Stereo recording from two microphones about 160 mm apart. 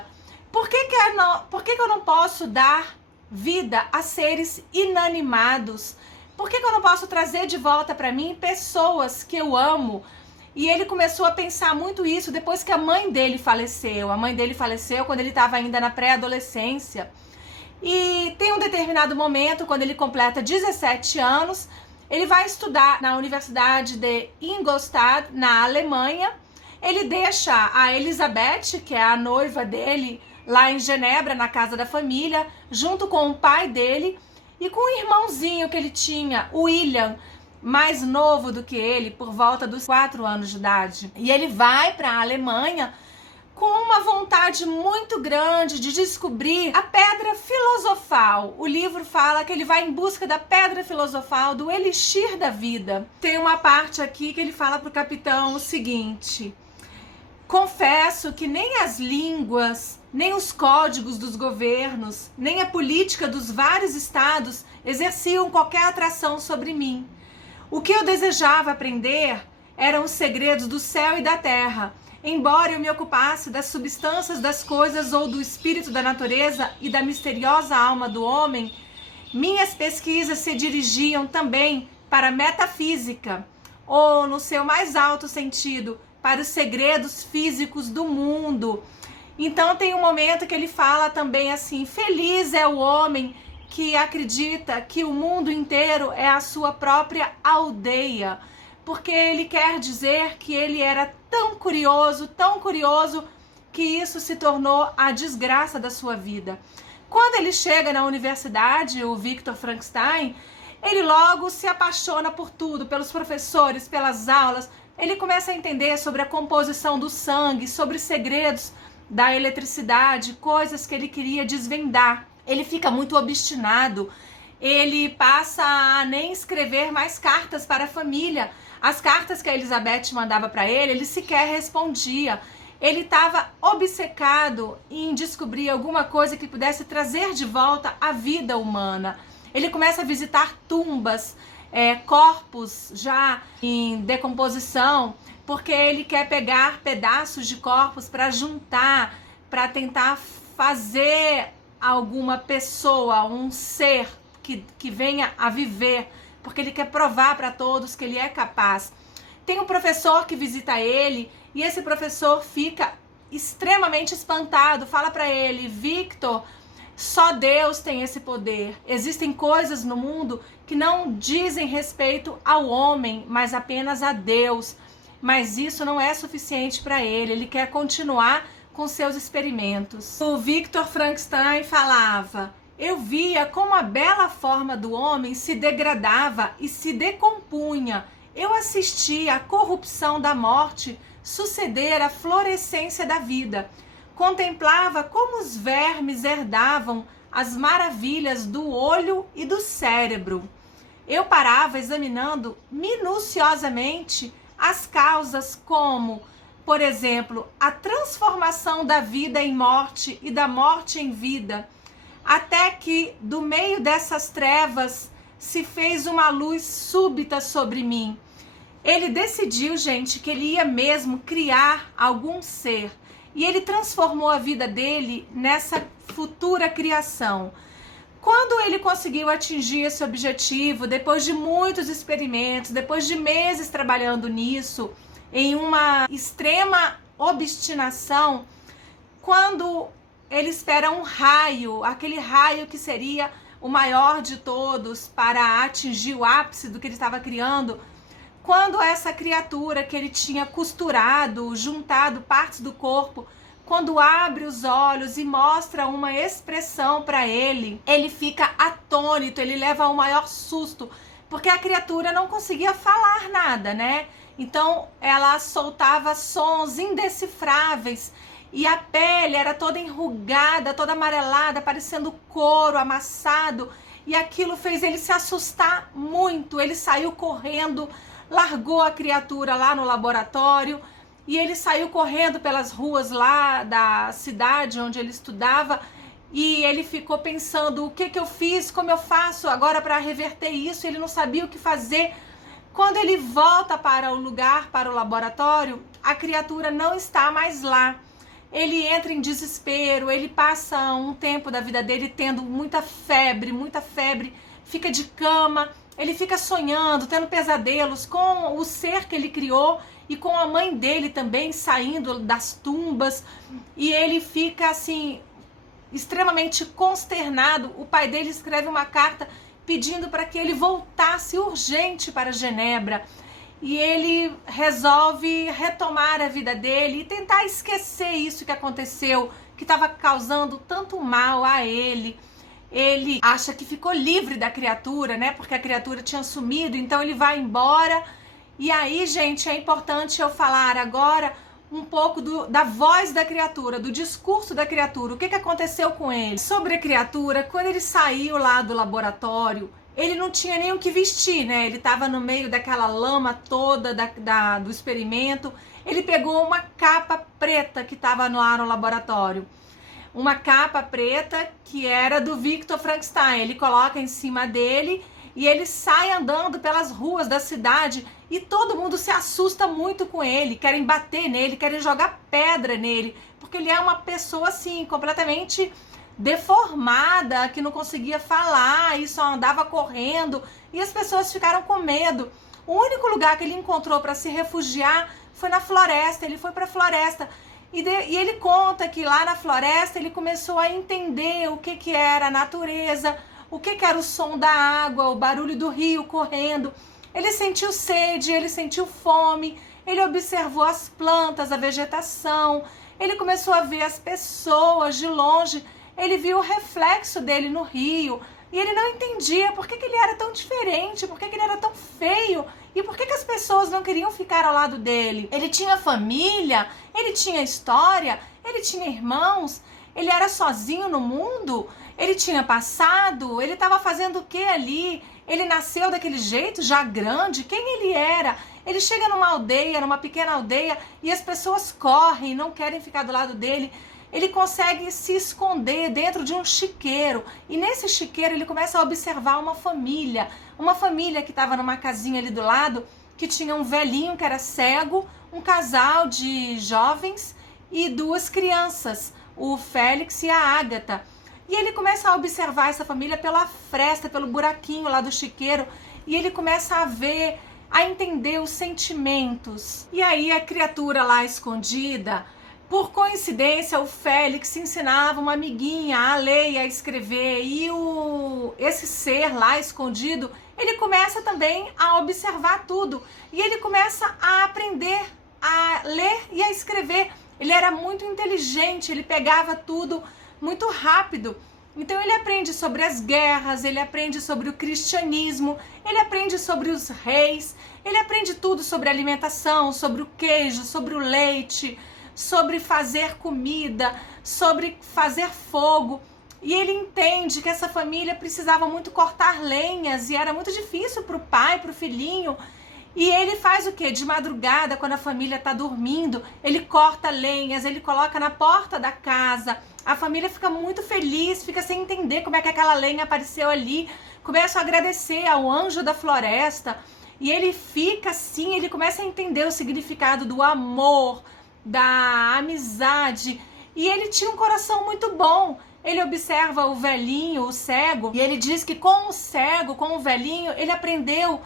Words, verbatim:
Por que que eu não, por que que eu não posso dar vida a seres inanimados? Por que que eu não posso trazer de volta para mim pessoas que eu amo? E ele começou a pensar muito isso depois que a mãe dele faleceu. A mãe dele faleceu quando ele estava ainda na pré-adolescência. E tem um determinado momento, quando ele completa dezessete anos, ele vai estudar na Universidade de Ingolstadt, na Alemanha. Ele deixa a Elisabeth, que é a noiva dele, lá em Genebra, na casa da família, junto com o pai dele e com o irmãozinho que ele tinha, o William, mais novo do que ele, por volta dos quatro anos de idade. E ele vai para a Alemanha com uma vontade muito grande de descobrir a pedra filosofal. O livro fala que ele vai em busca da pedra filosofal, do elixir da vida. Tem uma parte aqui que ele fala para o capitão o seguinte: confesso que nem as línguas, nem os códigos dos governos, nem a política dos vários estados exerciam qualquer atração sobre mim. O que eu desejava aprender eram os segredos do céu e da terra, embora eu me ocupasse das substâncias das coisas ou do espírito da natureza e da misteriosa alma do homem. Minhas pesquisas se dirigiam também para a metafísica, ou, no seu mais alto sentido, para os segredos físicos do mundo. Então tem um momento que ele fala também assim: feliz é o homem que acredita que o mundo inteiro é a sua própria aldeia, porque ele quer dizer que ele era tão curioso, tão curioso, que isso se tornou a desgraça da sua vida. Quando ele chega na universidade, o Victor Frankenstein, ele logo se apaixona por tudo, pelos professores, pelas aulas. Ele começa a entender sobre a composição do sangue, sobre os segredos da eletricidade, coisas que ele queria desvendar. Ele fica muito obstinado, ele passa a nem escrever mais cartas para a família. As cartas que a Elizabeth mandava para ele, ele sequer respondia. Ele estava obcecado em descobrir alguma coisa que pudesse trazer de volta a vida humana. Ele começa a visitar tumbas, é, corpos já em decomposição, porque ele quer pegar pedaços de corpos para juntar, para tentar fazer alguma pessoa, um ser que, que venha a viver, porque ele quer provar para todos que ele é capaz. Tem um professor que visita ele e esse professor fica extremamente espantado, fala para ele: Victor, só Deus tem esse poder. Existem coisas no mundo que não dizem respeito ao homem, mas apenas a Deus. Mas isso não é suficiente para ele, ele quer continuar com seus experimentos. O Victor Frankenstein falava: eu via como a bela forma do homem se degradava e se decompunha. Eu assistia à corrupção da morte suceder à florescência da vida. Contemplava como os vermes herdavam as maravilhas do olho e do cérebro. Eu parava examinando minuciosamente as causas como, por exemplo, a transformação da vida em morte e da morte em vida, até que do meio dessas trevas se fez uma luz súbita sobre mim. Ele decidiu, gente, que ele ia mesmo criar algum ser. E ele transformou a vida dele nessa futura criação. Quando ele conseguiu atingir esse objetivo, depois de muitos experimentos, depois de meses trabalhando nisso, em uma extrema obstinação, quando ele espera um raio, aquele raio que seria o maior de todos para atingir o ápice do que ele estava criando, quando essa criatura que ele tinha costurado, juntado partes do corpo, quando abre os olhos e mostra uma expressão para ele, ele fica atônito, ele leva o maior susto, porque a criatura não conseguia falar nada, né? Então ela soltava sons indecifráveis e a pele era toda enrugada, toda amarelada, parecendo couro amassado, e aquilo fez ele se assustar muito. Ele saiu correndo, largou a criatura lá no laboratório, E ele saiu correndo pelas ruas lá da cidade onde ele estudava e ele ficou pensando, o que que eu fiz, como eu faço agora para reverter isso? Ele não sabia o que fazer. Quando ele volta para o lugar, para o laboratório, a criatura não está mais lá. Ele entra em desespero, ele passa um tempo da vida dele tendo muita febre, muita febre, fica de cama, ele fica sonhando, tendo pesadelos com o ser que ele criou e com a mãe dele também saindo das tumbas, e ele fica assim, extremamente consternado. O pai dele escreve uma carta pedindo para que ele voltasse urgente para Genebra, e ele resolve retomar a vida dele e tentar esquecer isso que aconteceu, que estava causando tanto mal a ele. Ele acha que ficou livre da criatura, né? Porque a criatura tinha sumido, então ele vai embora. E aí, gente, é importante eu falar agora um pouco do, da voz da criatura, do discurso da criatura. O que, que aconteceu com ele? Sobre a criatura, quando ele saiu lá do laboratório, ele não tinha nem o que vestir, né? Ele estava no meio daquela lama toda da, da, do experimento. Ele pegou uma capa preta que estava lá no laboratório. Uma capa preta que era do Victor Frankenstein. Ele coloca em cima dele e ele sai andando pelas ruas da cidade e todo mundo se assusta muito com ele, querem bater nele, querem jogar pedra nele, porque ele é uma pessoa assim, completamente deformada, que não conseguia falar e só andava correndo, e as pessoas ficaram com medo. O único lugar que ele encontrou para se refugiar foi na floresta. Ele foi para a floresta e, de, e ele conta que lá na floresta ele começou a entender o que, que era a natureza, o que, que era o som da água, o barulho do rio correndo. Ele sentiu sede, ele sentiu fome, ele observou as plantas, a vegetação, ele começou a ver as pessoas de longe, ele viu o reflexo dele no rio e ele não entendia por que, que ele era tão diferente, por que, que ele era tão feio e por que, que as pessoas não queriam ficar ao lado dele. Ele tinha família, ele tinha história, ele tinha irmãos, ele era sozinho no mundo, ele tinha passado, ele estava fazendo o que ali? Ele nasceu daquele jeito, já grande, quem ele era? Ele chega numa aldeia, numa pequena aldeia, e as pessoas correm, não querem ficar do lado dele. Ele consegue se esconder dentro de um chiqueiro, e nesse chiqueiro ele começa a observar uma família, uma família que estava numa casinha ali do lado, que tinha um velhinho que era cego, um casal de jovens e duas crianças, o Félix e a Ágata. E ele começa a observar essa família pela fresta, pelo buraquinho lá do chiqueiro, e ele começa a ver, a entender os sentimentos. E aí a criatura lá escondida, por coincidência, o Félix ensinava uma amiguinha a ler e a escrever, e o, esse ser lá escondido, ele começa também a observar tudo, e ele começa a aprender a ler e a escrever. Ele era muito inteligente, ele pegava tudo muito rápido. Então ele aprende sobre as guerras, ele aprende sobre o cristianismo, ele aprende sobre os reis, ele aprende tudo sobre alimentação, sobre o queijo, sobre o leite, sobre fazer comida, sobre fazer fogo. E ele entende que essa família precisava muito cortar lenhas e era muito difícil para o pai, para o filhinho. E ele faz o quê? De madrugada, quando a família está dormindo, ele corta lenhas, ele coloca na porta da casa. A família fica muito feliz, fica sem entender como é que aquela lenha apareceu ali. Começa a agradecer ao anjo da floresta. E ele fica assim, ele começa a entender o significado do amor, da amizade. E ele tinha um coração muito bom. Ele observa o velhinho, o cego, e ele diz que com o cego, com o velhinho, ele aprendeu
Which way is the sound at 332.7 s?
20° left (ahead or behind).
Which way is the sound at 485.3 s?
20° left (ahead or behind).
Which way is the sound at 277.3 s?
20° left (ahead or behind).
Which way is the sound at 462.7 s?
20° left (ahead or behind).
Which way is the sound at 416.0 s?
20° left (ahead or behind).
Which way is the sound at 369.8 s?
15° left (ahead or behind).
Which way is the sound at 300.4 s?
20° left (ahead or behind).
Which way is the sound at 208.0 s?
15° left (ahead or behind).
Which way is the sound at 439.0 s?
20° left (ahead or behind).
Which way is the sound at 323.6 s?
20° left (ahead or behind).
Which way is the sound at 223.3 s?
20° left (ahead or behind).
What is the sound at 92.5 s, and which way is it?
A woman's voice, 15° left (ahead or behind).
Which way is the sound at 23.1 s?
20° left (ahead or behind).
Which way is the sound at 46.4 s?
20° left (ahead or behind).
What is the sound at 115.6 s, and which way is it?
Speech, 20° left (ahead or behind).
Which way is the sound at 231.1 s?
15° left (ahead or behind).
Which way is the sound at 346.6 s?
20° left (ahead or behind).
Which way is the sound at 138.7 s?
20° left (ahead or behind).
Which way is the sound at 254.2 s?
15° left (ahead or behind).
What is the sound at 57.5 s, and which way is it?
A woman's voice, 20° left (ahead or behind).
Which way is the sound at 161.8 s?
20° left (ahead or behind).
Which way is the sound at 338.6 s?
20° left (ahead or behind).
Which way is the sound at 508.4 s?
20° left (ahead or behind).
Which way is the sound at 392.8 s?
20° left (ahead or behind).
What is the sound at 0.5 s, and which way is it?
A woman's voice, 20° left (ahead or behind).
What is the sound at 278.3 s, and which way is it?
A woman's voice, 20° left (ahead or behind).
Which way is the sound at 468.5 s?
20° left (ahead or behind).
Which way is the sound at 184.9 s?
20° left (ahead or behind).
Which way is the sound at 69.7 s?
20° left (ahead or behind).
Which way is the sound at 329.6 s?
20° left (ahead or behind).